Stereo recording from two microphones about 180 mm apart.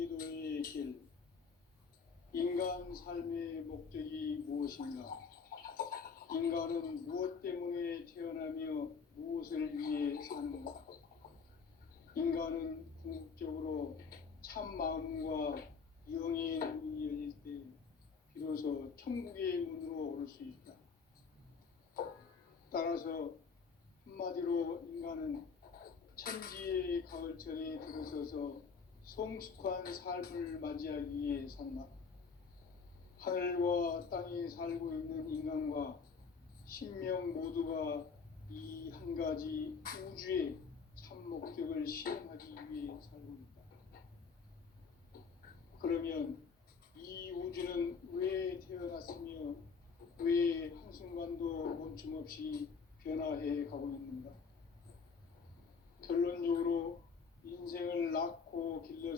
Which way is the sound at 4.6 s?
55° left (ahead or behind).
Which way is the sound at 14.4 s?
55° left (ahead or behind).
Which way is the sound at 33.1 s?
55° left (ahead or behind).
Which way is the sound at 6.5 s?
55° left (ahead or behind).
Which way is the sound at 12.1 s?
55° left (ahead or behind).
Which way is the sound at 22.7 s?
55° left (ahead or behind).